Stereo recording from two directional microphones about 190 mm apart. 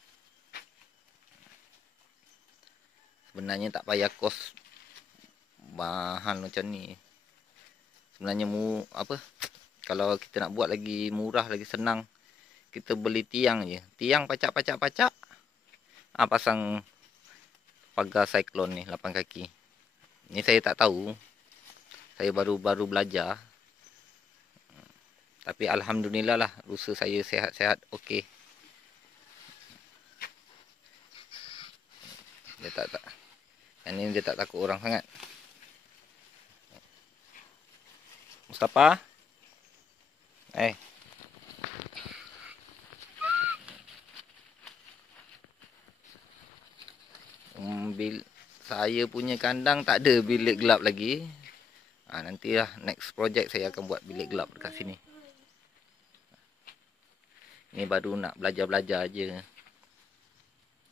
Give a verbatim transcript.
Sebenarnya tak payah kos mahal macam ni. Sebenarnya mu apa? Kalau kita nak buat lagi murah, lagi senang, kita beli tiang je. Tiang pacak-pacak-pacak. Ah, pasang pagar Cyclone ni lapan kaki. Ni saya tak tahu. Saya baru-baru belajar. Tapi alhamdulillah lah, rusa saya sehat-sehat, okey. Dia tak tak. Yang ni dia tak takut orang sangat. Mustafa? Eh. Um, bil saya punya kandang tak ada bilik gelap lagi. Ha, nantilah next project saya akan buat bilik gelap dekat sini. Ni baru nak belajar-belajar aje.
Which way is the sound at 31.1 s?
30° left (ahead or behind).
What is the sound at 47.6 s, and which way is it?
Speech, 15° right (ahead or behind).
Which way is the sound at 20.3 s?
5° right (ahead or behind).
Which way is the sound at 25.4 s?
Centre (ahead or behind).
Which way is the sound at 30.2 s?
55° left (ahead or behind).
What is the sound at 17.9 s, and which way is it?
Speech, 5° right (ahead or behind).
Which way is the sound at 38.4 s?
5° right (ahead or behind).